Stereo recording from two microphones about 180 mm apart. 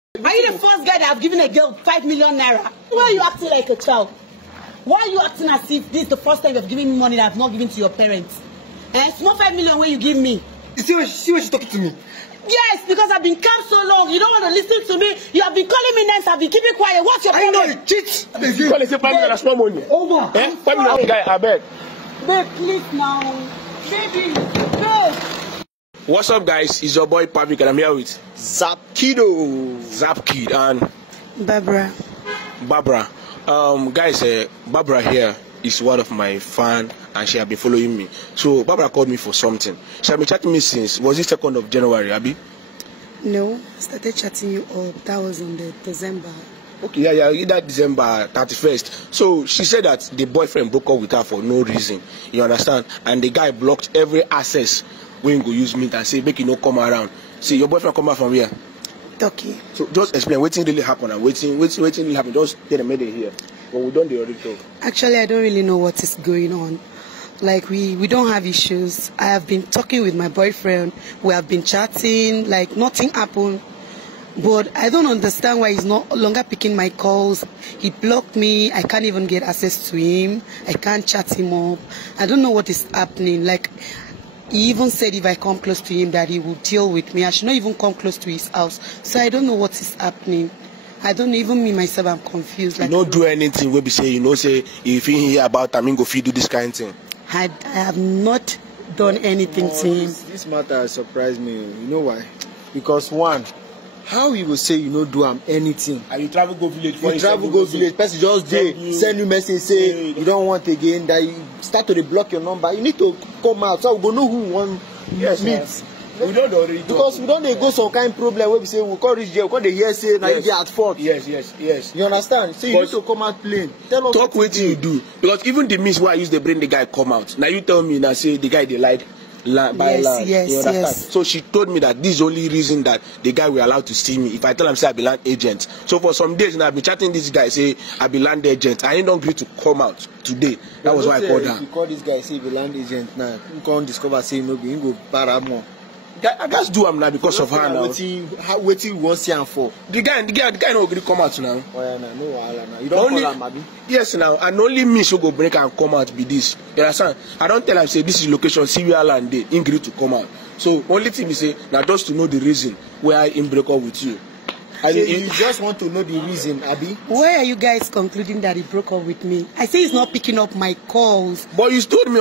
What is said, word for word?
Are you the first guy that have given a girl five million naira? Why are you acting like a child? Why are you acting as if this is the first time you have given me money that I have not given to your parents? Eh? It's not five million when you give me. You see when, she, see when she's talking to me? Yes, because I've been calm so long. You don't want to listen to me. You have been calling me names. I've been keeping quiet. What's your problem? I know you cheat. You call it five million small money. Over. Eh? Five million guy, I beg. Babe, please now. Baby, babe. What's up, guys? It's your boy Pavik, and I'm here with Zapkido. Zapkid and Barbara. Barbara. Um, guys, uh, Barbara here is one of my fans, and she has been following me. So Barbara called me for something. She has been chatting me since, was it second of January, Abby? No, I started chatting you up. That was on the December. Okay, yeah, yeah, either December thirty-first. So she said that the boyfriend broke up with her for no reason. You understand? And the guy blocked every access when you go use meet and say, make you no come around. See, your boyfriend come back from here. Turkey. So just explain what really happened and waiting, waiting, waiting really happened. Just tell them they here. But we don't already talk. Actually, I don't really know what is going on. Like, we, we don't have issues. I have been talking with my boyfriend. We have been chatting. Like, nothing happened. But I don't understand why he's not longer picking my calls. He blocked me. I can't even get access to him. I can't chat him up. I don't know what is happening. Like, he even said if I come close to him that he will deal with me. I should not even come close to his house. So I don't know what is happening. I don't even me myself, I'm confused. Like, you don't do anything where we say, you know, say, if you hear about him, go feed do this kind of thing. I, I have not done anything no, to him. This, this matter surprised me. You know why? Because one, how he will say you know do him anything? And you travel go village. For you travel go village. Person just do send you message say you don't want again. That you start to block your number. You need to come out so we go know who want yes, meet. Yes. We don't already because we don't go some kind of problem where we say we call this jail, we call the hear say now you get at fault. Yes, yes, yes. You understand? So you but need to come out plain. Tell us talk what you do. Because even the means why I use the brain the guy come out. Now you tell me now say the guy they lied la by yes, land. Yes, you understand? Yes. So she told me that this is the only reason that the guy will allow to see me. If I tell him say I be land agent. So for some days now I've been chatting this guy say I be land agent. I ain't don't agree to come out today. That but was why I called her. If you call this guy say be land agent now, you can't discover say no you go para more. I just do him now because of her now. Waiting, how waiting you want to see him for? The guy, the guy, the guy not going to come out now. Oh yeah, no, no, no. You don't only, call him, Abi? Yes, now, and only me should go break and come out be this. You understand? I don't tell him say this is location, see where land they agree to come out. So only thing he say now just to know the reason why I in break up with you. And so you, you just want to know the reason, Abi? Why are you guys concluding that he broke up with me? I say he's not picking up my calls. But you told me.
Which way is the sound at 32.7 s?
90° right.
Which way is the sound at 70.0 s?
65° right (ahead or behind).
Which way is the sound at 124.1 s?
90° right.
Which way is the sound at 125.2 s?
65° right (ahead or behind).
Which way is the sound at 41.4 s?
90° right.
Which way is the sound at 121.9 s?
25° right (ahead or behind).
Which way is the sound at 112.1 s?
30° right (ahead or behind).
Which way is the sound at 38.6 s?
85° right.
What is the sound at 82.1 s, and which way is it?
Speech, 65° right (ahead or behind).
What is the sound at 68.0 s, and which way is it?
Speech, 65° right (ahead or behind).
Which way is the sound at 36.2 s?
90° right.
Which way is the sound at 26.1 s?
90° right.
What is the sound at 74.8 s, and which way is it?
Speech, 60° right (ahead or behind).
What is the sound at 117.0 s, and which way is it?
Speech, 30° right (ahead or behind).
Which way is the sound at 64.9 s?
70° right (ahead or behind).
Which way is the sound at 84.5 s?
55° right (ahead or behind).